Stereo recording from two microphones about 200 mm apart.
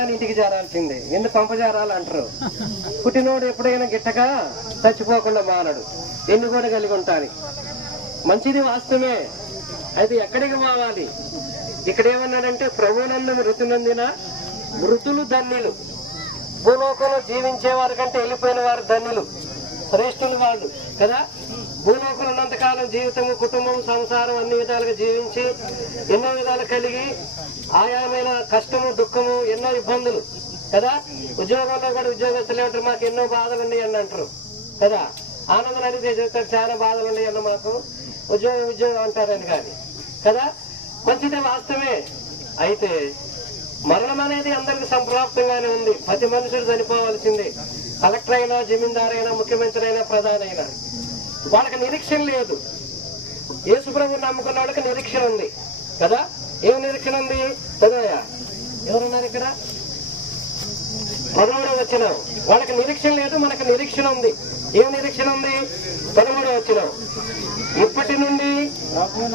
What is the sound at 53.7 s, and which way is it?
Speech, 45° left (ahead or behind).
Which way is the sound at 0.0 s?
45° right (ahead or behind).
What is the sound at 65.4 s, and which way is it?
Speech, 45° left (ahead or behind).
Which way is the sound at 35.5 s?
50° left (ahead or behind).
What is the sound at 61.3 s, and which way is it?
Speech, 40° left (ahead or behind).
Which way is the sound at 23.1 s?
45° left (ahead or behind).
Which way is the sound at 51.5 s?
55° left (ahead or behind).